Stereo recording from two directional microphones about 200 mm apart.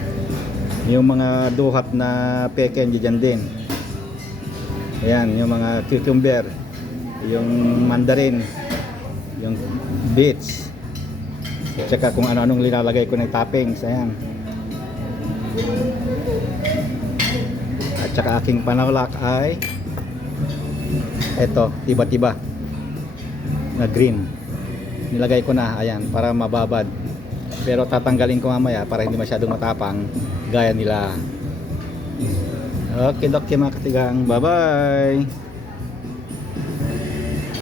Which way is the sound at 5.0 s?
15° left (ahead or behind).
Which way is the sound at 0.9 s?
15° left (ahead or behind).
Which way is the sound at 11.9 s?
20° left (ahead or behind).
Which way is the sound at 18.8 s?
10° left (ahead or behind).